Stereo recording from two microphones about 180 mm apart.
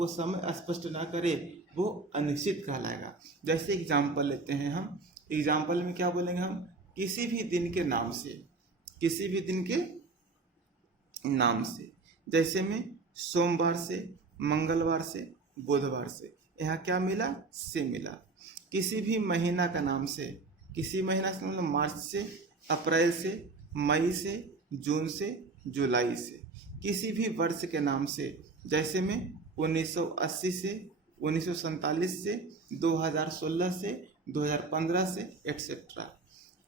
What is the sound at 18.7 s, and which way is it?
Speech, 85° right.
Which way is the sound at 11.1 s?
80° right.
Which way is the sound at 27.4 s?
70° right (ahead or behind).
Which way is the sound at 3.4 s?
70° right (ahead or behind).